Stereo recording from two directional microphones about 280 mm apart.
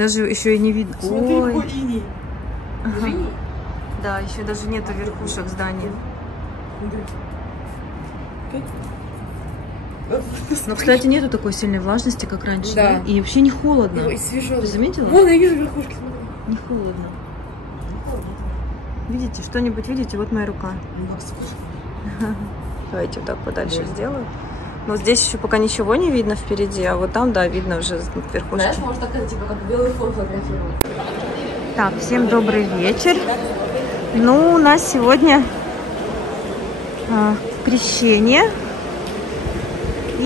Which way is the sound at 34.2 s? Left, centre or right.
Centre.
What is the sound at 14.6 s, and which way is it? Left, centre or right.
Speech, centre.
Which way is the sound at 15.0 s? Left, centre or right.
Left.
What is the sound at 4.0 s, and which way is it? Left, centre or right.
Speech, centre.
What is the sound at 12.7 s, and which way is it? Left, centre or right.
A woman's voice, left.